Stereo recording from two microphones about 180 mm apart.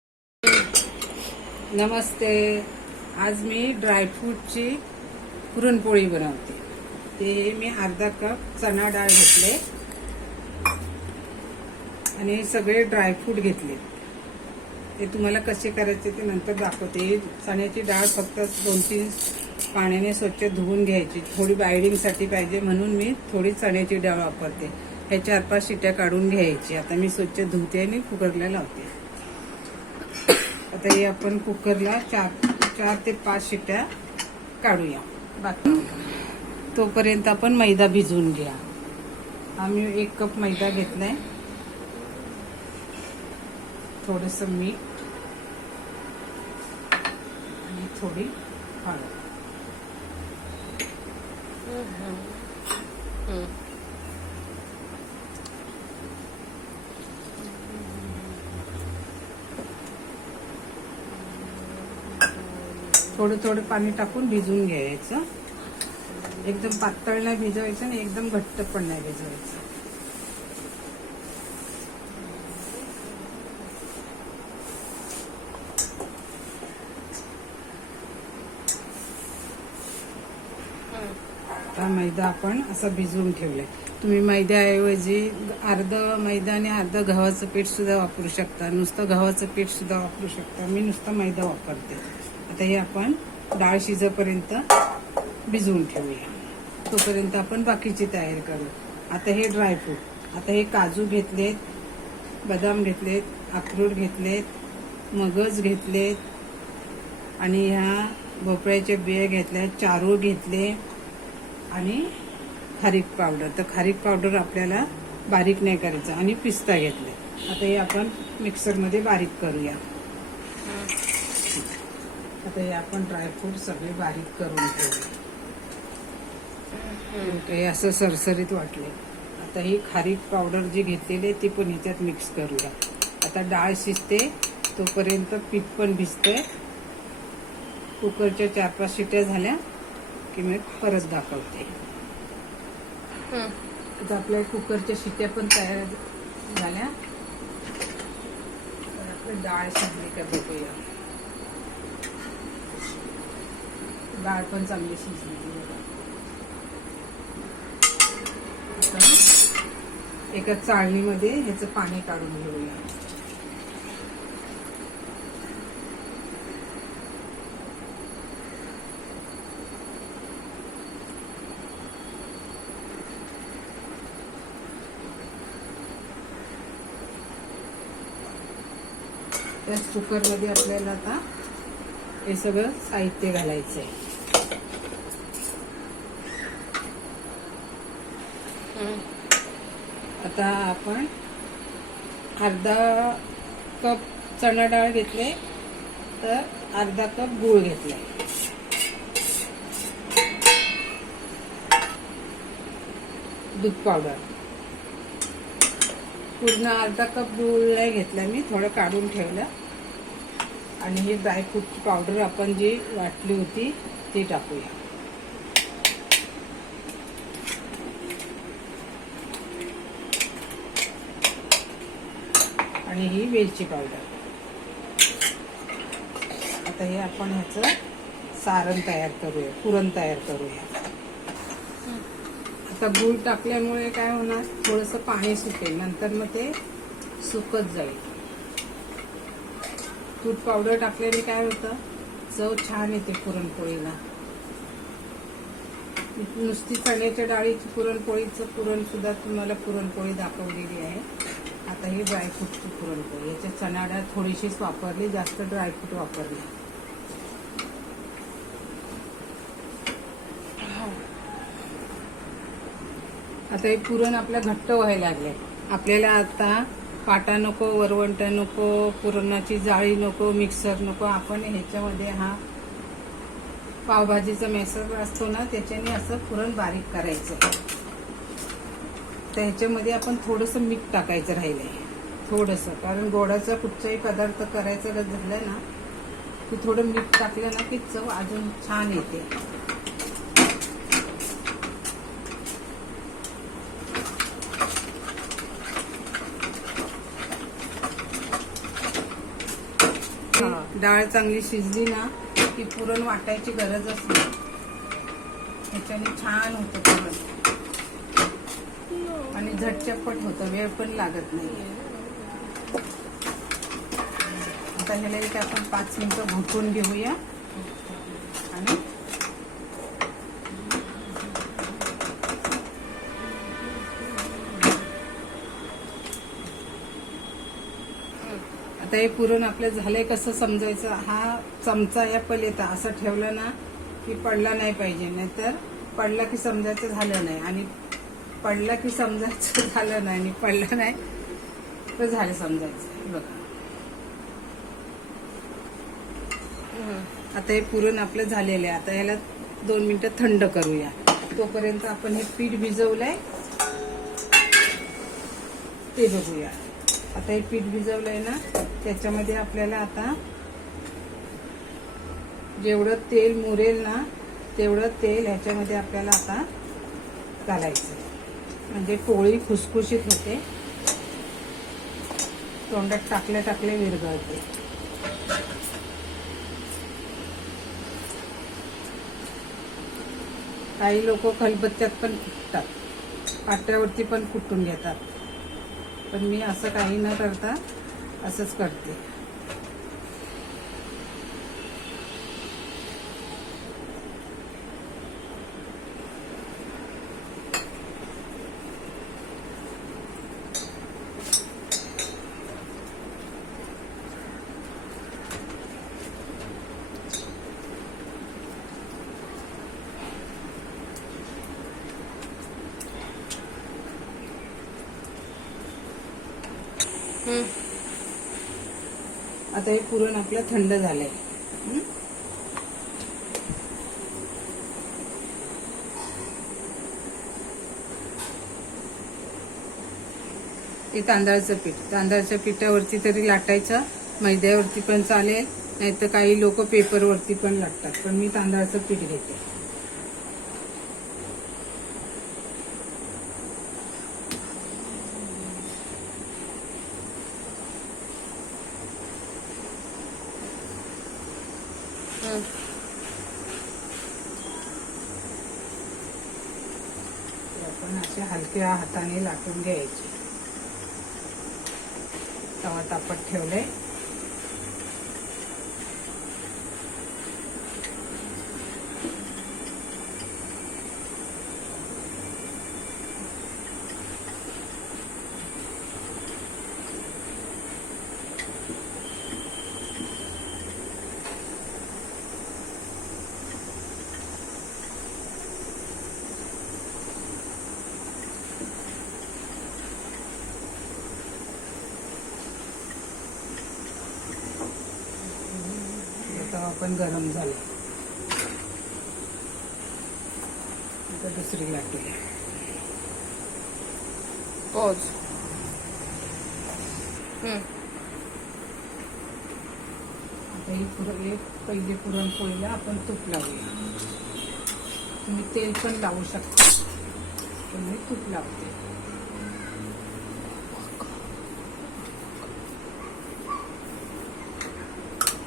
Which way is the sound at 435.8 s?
60° right (ahead or behind).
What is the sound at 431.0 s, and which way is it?
Speech, 55° right (ahead or behind).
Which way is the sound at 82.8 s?
40° right (ahead or behind).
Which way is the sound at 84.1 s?
55° right (ahead or behind).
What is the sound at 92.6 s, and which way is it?
Speech, 45° right (ahead or behind).